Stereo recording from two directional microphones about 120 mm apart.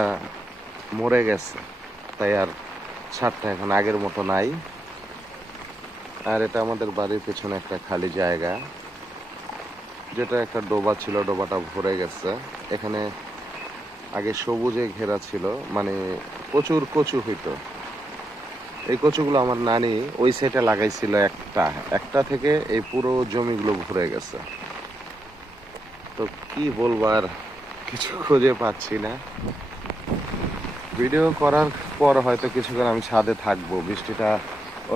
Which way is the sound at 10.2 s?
25° right (ahead or behind).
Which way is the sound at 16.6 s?
30° right (ahead or behind).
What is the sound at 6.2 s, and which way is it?
Speech, 15° right (ahead or behind).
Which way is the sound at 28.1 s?
20° right (ahead or behind).